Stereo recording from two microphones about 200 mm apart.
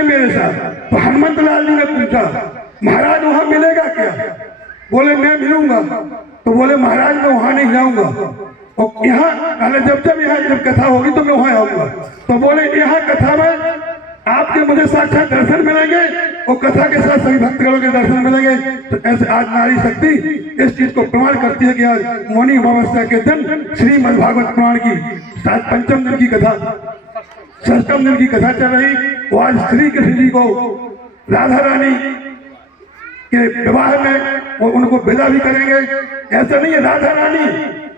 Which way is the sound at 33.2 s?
50° left (ahead or behind).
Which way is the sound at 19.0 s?
55° left (ahead or behind).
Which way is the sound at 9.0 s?
55° left (ahead or behind).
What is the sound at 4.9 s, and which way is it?
A man's voice, 50° left (ahead or behind).